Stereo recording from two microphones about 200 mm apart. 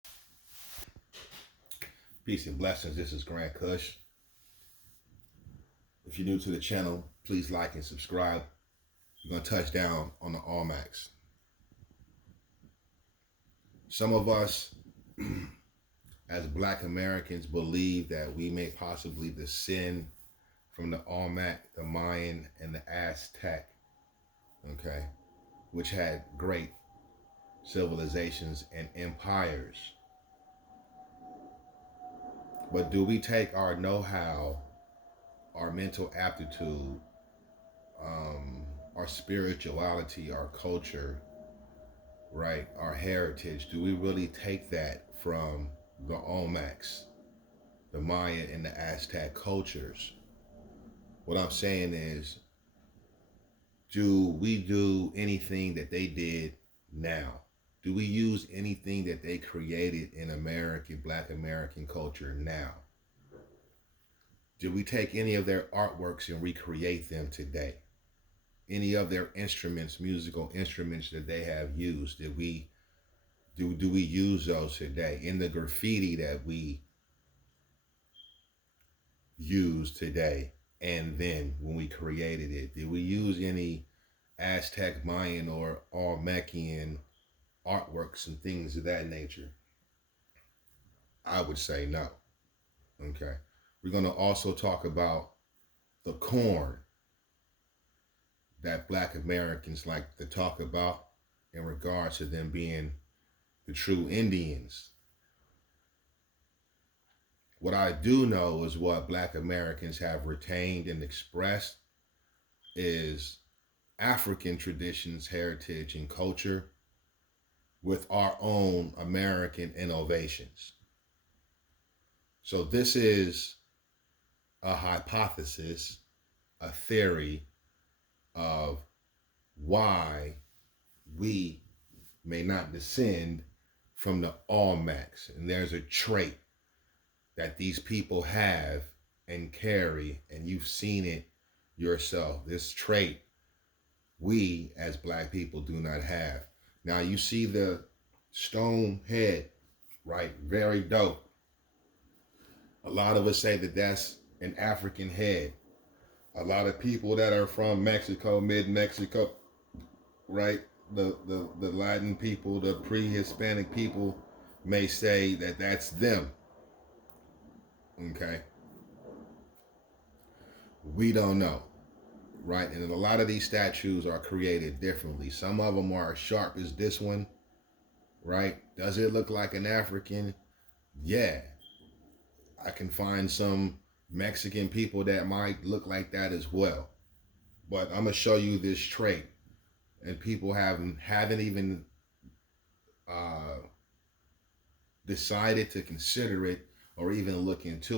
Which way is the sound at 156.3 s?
45° right (ahead or behind).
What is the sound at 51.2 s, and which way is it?
Speech, 45° right (ahead or behind).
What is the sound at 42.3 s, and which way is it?
Speech, 55° right (ahead or behind).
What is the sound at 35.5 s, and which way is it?
Speech, 50° right (ahead or behind).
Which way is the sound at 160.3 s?
50° right (ahead or behind).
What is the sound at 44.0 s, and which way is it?
Speech, 55° right (ahead or behind).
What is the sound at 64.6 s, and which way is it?
Speech, 50° right (ahead or behind).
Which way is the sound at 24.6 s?
45° right (ahead or behind).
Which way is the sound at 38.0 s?
55° right (ahead or behind).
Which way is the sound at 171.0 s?
50° right (ahead or behind).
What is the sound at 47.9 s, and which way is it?
Speech, 60° right (ahead or behind).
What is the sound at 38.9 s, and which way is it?
Speech, 55° right (ahead or behind).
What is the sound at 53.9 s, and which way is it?
Speech, 60° right (ahead or behind).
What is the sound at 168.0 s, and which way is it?
Speech, 50° right (ahead or behind).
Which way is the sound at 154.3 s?
55° right (ahead or behind).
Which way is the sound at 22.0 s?
55° right (ahead or behind).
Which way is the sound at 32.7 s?
50° right (ahead or behind).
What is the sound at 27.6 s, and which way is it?
Speech, 60° right (ahead or behind).